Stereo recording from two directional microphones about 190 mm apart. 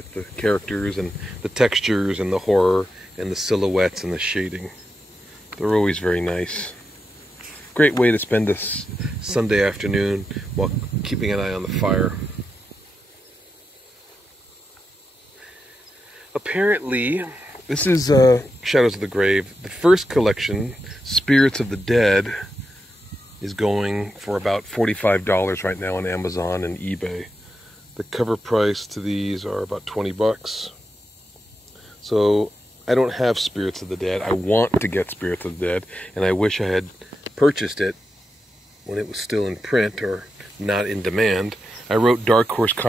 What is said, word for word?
The characters and the textures and the horror and the silhouettes and the shading. They're always very nice. Great way to spend a Sunday afternoon while keeping an eye on the fire. Apparently, this is uh, Shadows of the Grave. The first collection, Spirits of the Dead, is going for about forty-five dollars right now on Amazon and eBay. The cover price to these are about twenty bucks. So I don't have Spirits of the Dead. I want to get Spirits of the Dead, and I wish I had purchased it when it was still in print or not in demand. I wrote Dark Horse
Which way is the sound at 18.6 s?
Centre (ahead or behind).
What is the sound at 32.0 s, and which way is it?
Speech, centre (ahead or behind).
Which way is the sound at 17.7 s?
15° left (ahead or behind).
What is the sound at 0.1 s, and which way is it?
Speech, 5° left (ahead or behind).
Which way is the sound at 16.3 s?
5° right (ahead or behind).